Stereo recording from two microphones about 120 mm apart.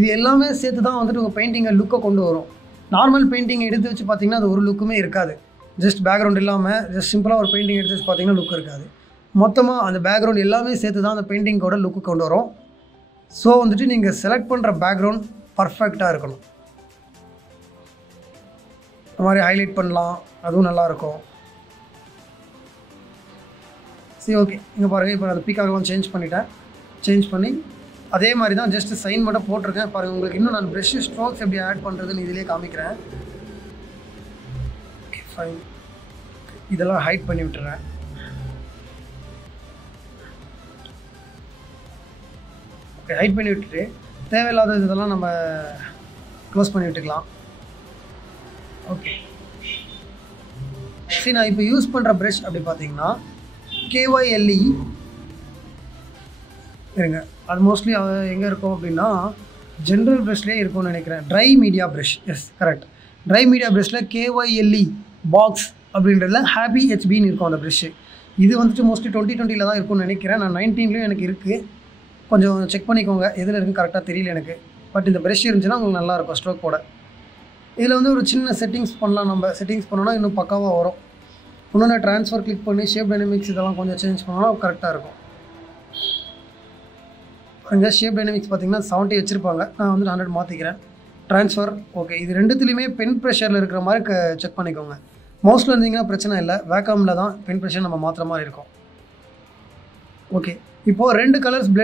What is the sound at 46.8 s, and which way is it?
Speech, 20° left (ahead or behind).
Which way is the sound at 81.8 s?
30° left (ahead or behind).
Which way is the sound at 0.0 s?
30° left (ahead or behind).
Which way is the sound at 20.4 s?
15° left (ahead or behind).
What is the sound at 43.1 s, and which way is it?
A man's voice, 15° left (ahead or behind).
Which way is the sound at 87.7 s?
25° left (ahead or behind).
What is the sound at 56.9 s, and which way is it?
A man's voice, 15° left (ahead or behind).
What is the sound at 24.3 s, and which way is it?
A man's voice, 20° left (ahead or behind).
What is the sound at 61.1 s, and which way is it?
A man's voice, 15° left (ahead or behind).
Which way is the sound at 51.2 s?
20° left (ahead or behind).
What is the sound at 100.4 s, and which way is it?
Speech, 15° left (ahead or behind).